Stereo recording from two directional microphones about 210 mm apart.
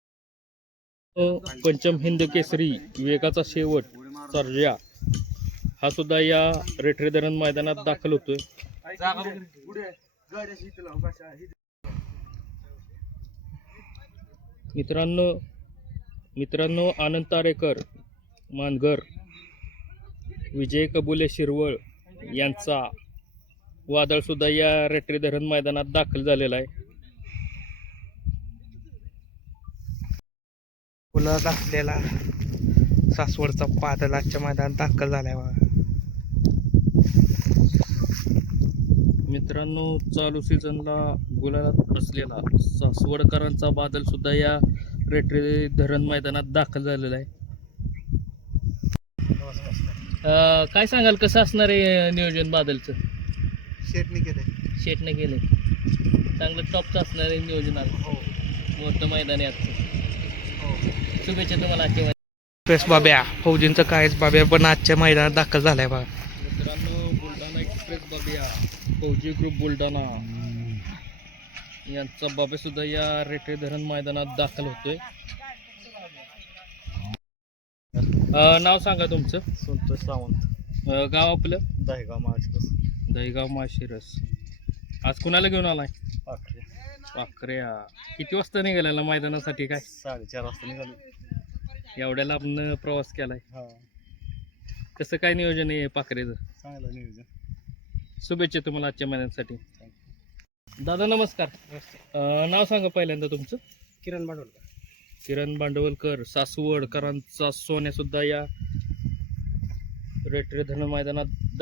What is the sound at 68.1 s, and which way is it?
Speech, 50° right (ahead or behind).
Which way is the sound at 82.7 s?
55° left (ahead or behind).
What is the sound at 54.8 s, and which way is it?
Speech, 50° right (ahead or behind).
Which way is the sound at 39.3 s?
60° left (ahead or behind).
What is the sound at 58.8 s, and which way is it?
Speech, 50° right (ahead or behind).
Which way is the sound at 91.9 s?
55° left (ahead or behind).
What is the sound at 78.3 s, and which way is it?
Speech, 50° left (ahead or behind).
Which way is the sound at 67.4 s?
50° right (ahead or behind).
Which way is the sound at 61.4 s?
50° right (ahead or behind).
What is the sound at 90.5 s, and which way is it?
Speech, 35° left (ahead or behind).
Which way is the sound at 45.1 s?
65° left (ahead or behind).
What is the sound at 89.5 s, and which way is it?
Speech, 60° left (ahead or behind).